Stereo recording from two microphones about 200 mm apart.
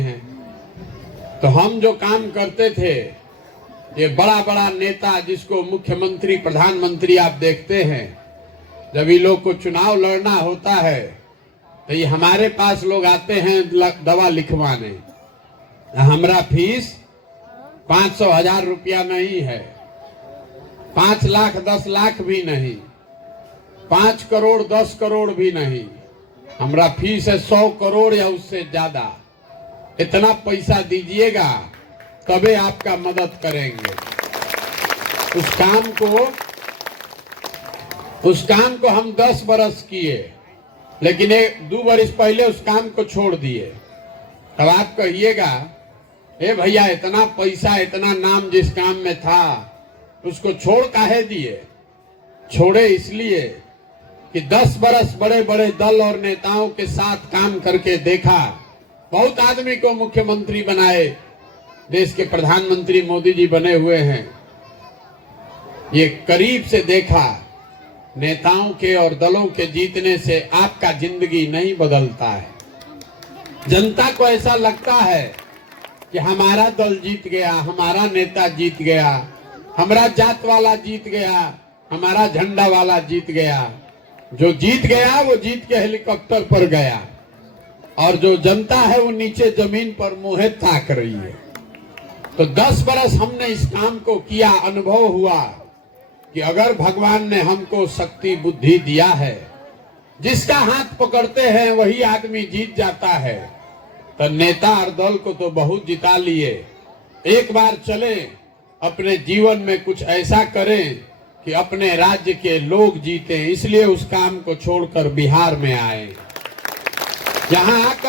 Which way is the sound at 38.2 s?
50° right (ahead or behind).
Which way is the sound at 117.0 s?
65° right (ahead or behind).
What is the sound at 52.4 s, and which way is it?
Speech, 50° right (ahead or behind).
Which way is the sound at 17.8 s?
50° right (ahead or behind).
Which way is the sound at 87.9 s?
45° right (ahead or behind).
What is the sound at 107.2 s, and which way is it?
A man's voice, 40° right (ahead or behind).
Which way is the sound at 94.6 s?
45° right (ahead or behind).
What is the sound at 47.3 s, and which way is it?
Speech, 45° right (ahead or behind).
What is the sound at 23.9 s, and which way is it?
A man's voice, 50° right (ahead or behind).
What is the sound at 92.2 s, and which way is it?
Speech, 45° right (ahead or behind).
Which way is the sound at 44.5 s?
50° right (ahead or behind).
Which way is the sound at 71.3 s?
45° right (ahead or behind).